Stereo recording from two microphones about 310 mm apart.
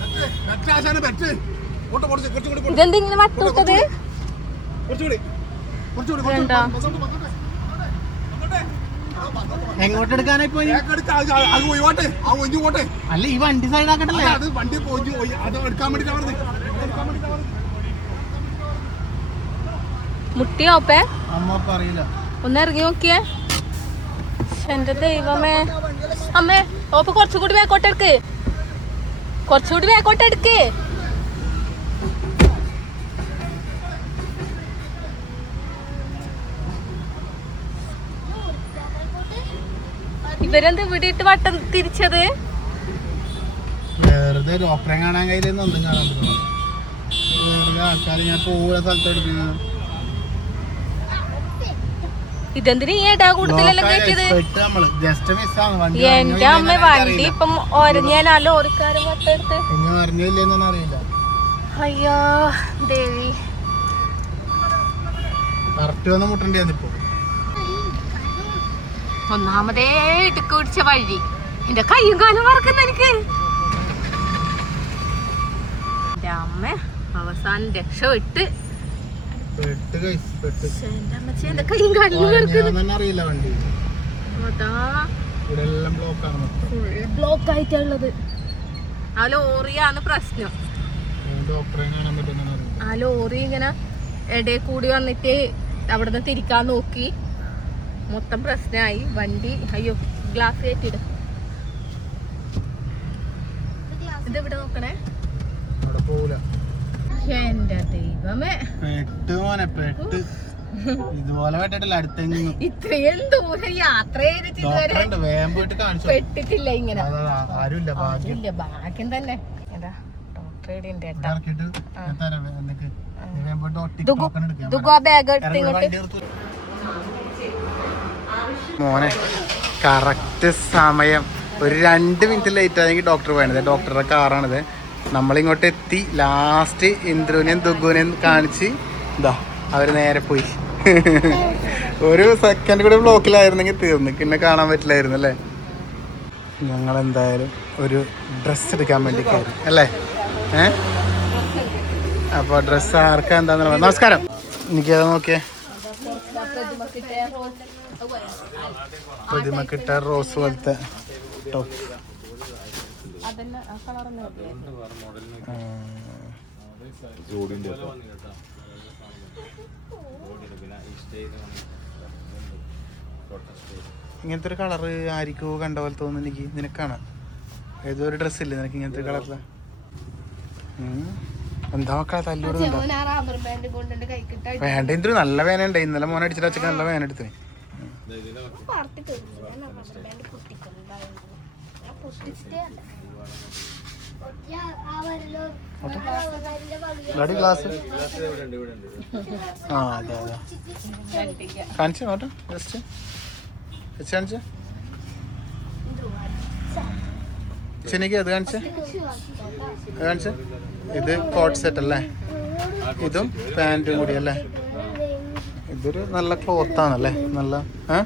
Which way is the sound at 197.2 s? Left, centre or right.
Centre.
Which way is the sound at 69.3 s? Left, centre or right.
Centre.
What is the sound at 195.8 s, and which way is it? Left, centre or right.
Speech, centre.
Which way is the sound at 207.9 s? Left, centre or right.
Centre.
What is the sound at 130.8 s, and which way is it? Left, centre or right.
Speech, centre.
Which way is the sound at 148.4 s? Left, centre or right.
Centre.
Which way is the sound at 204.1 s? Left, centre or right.
Centre.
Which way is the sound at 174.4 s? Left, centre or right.
Centre.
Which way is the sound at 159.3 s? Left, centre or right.
Centre.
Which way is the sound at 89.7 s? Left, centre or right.
Centre.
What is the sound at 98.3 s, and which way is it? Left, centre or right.
Speech, centre.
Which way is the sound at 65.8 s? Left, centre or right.
Left.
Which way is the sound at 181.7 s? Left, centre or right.
Centre.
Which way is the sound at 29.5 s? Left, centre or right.
Centre.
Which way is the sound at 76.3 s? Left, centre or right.
Centre.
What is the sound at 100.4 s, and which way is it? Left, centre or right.
Speech, centre.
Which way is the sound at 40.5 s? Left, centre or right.
Centre.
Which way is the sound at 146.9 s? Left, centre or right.
Centre.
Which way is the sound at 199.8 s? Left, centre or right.
Centre.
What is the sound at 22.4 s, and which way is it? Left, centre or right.
Speech, centre.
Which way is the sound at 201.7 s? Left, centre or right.
Centre.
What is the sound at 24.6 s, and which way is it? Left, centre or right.
Speech, centre.